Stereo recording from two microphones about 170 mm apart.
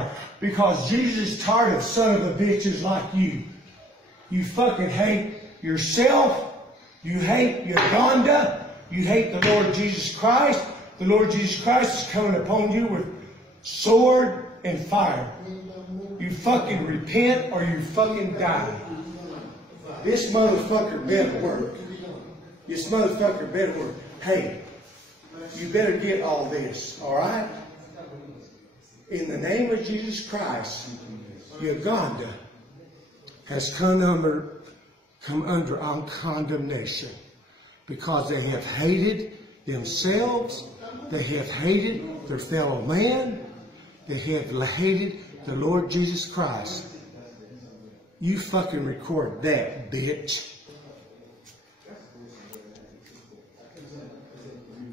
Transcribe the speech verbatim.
Because Jesus is tired of son of a bitches like you. You fucking hate yourself. You hate Uganda. You hate the Lord Jesus Christ. The Lord Jesus Christ is coming upon you with sword and fire. You fucking repent or you fucking die. This motherfucker better work. This motherfucker better work. Hey, you better get all this, all right? In the name of Jesus Christ, Uganda has come under, come under our condemnation because they have hated themselves, they have hated their fellow man, they have hated the Lord Jesus Christ. You fucking record that, bitch.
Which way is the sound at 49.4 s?
25° right (ahead or behind).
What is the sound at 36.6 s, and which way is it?
A man's voice, 20° right (ahead or behind).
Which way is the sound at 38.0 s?
25° right (ahead or behind).